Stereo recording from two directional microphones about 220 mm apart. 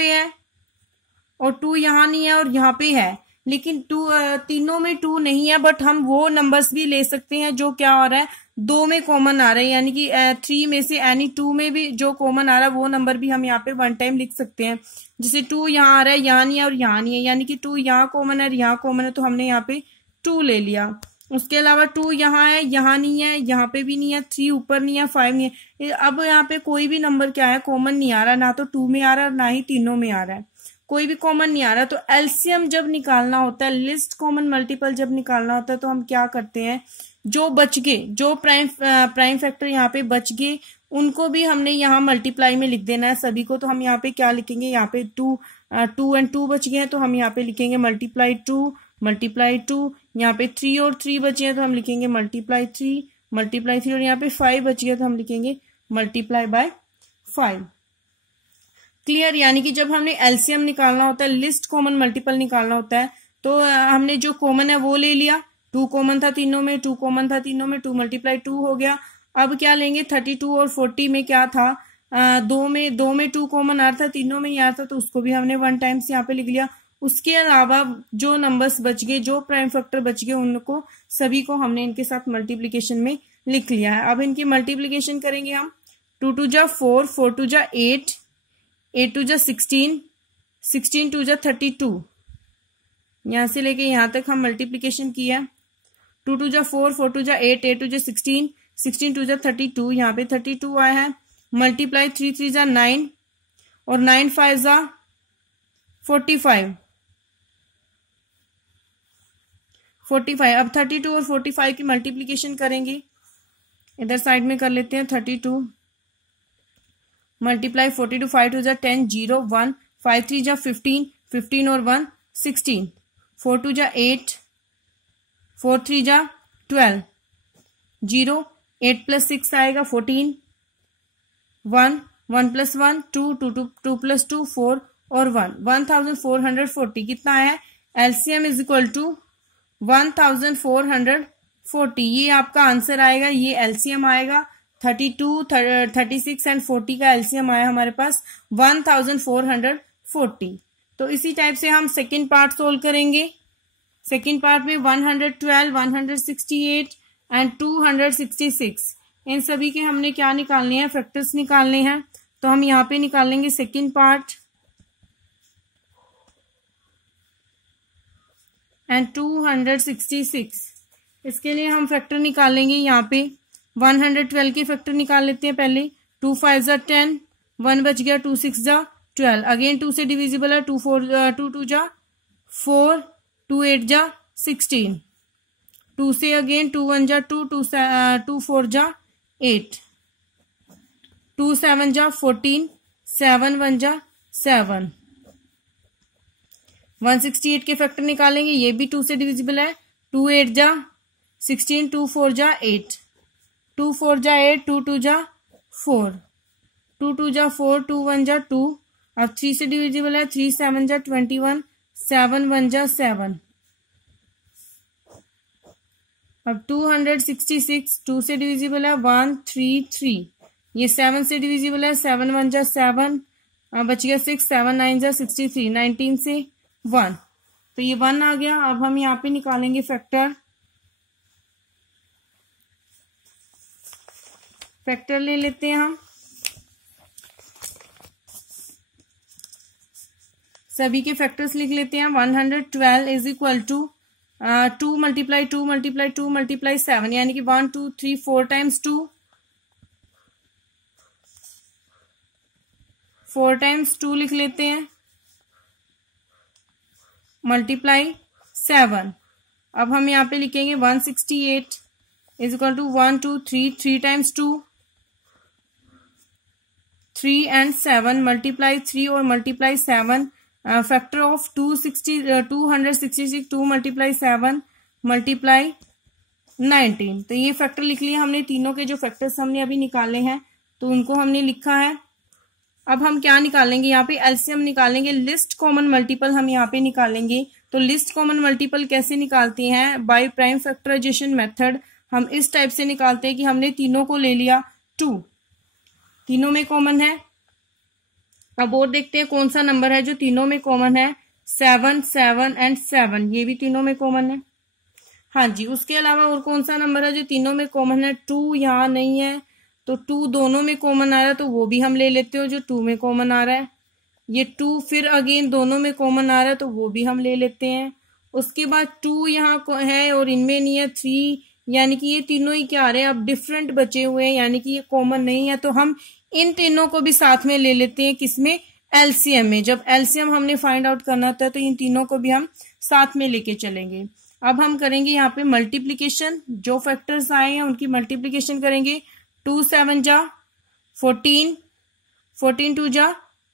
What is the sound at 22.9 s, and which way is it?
A woman's voice, 40° right (ahead or behind).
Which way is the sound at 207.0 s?
40° right (ahead or behind).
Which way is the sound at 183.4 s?
40° right (ahead or behind).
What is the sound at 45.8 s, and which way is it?
Speech, 35° right (ahead or behind).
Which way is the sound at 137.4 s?
40° right (ahead or behind).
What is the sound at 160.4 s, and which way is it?
A woman's voice, 35° right (ahead or behind).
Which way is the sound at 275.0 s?
40° right (ahead or behind).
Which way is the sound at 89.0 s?
35° right (ahead or behind).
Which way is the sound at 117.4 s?
40° right (ahead or behind).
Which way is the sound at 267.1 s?
40° right (ahead or behind).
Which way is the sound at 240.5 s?
35° right (ahead or behind).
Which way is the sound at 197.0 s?
35° right (ahead or behind).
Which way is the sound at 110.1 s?
40° right (ahead or behind).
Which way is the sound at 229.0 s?
35° right (ahead or behind).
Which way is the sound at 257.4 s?
40° right (ahead or behind).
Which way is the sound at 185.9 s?
40° right (ahead or behind).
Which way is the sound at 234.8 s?
40° right (ahead or behind).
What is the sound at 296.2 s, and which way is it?
A woman's voice, 30° right (ahead or behind).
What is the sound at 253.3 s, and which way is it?
A woman's voice, 40° right (ahead or behind).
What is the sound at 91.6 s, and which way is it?
Speech, 40° right (ahead or behind).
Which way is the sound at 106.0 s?
35° right (ahead or behind).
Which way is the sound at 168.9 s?
40° right (ahead or behind).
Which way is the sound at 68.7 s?
35° right (ahead or behind).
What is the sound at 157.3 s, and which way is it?
A woman's voice, 35° right (ahead or behind).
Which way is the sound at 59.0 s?
35° right (ahead or behind).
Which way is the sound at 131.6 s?
40° right (ahead or behind).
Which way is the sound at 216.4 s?
40° right (ahead or behind).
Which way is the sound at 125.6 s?
40° right (ahead or behind).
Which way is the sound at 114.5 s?
40° right (ahead or behind).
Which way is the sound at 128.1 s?
40° right (ahead or behind).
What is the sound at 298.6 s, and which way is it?
A woman's voice, 40° right (ahead or behind).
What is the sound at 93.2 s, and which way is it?
Speech, 40° right (ahead or behind).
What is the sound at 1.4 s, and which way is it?
Speech, 40° right (ahead or behind).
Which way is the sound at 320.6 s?
45° right (ahead or behind).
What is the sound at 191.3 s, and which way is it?
Speech, 40° right (ahead or behind).